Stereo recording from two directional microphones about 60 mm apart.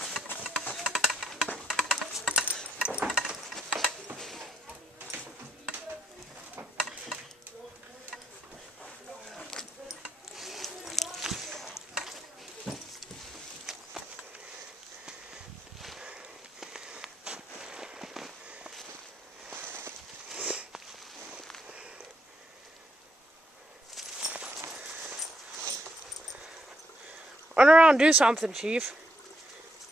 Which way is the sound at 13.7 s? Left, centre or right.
Centre.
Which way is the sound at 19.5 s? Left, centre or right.
Right.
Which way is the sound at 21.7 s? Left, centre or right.
Centre.